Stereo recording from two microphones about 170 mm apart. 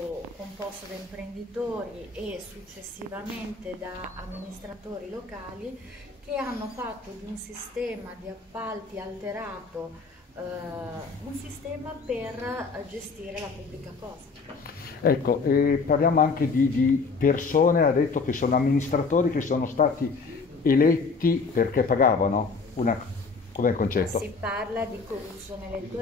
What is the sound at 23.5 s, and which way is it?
Speech, 55° left (ahead or behind).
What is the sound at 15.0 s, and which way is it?
Speech, 60° left (ahead or behind).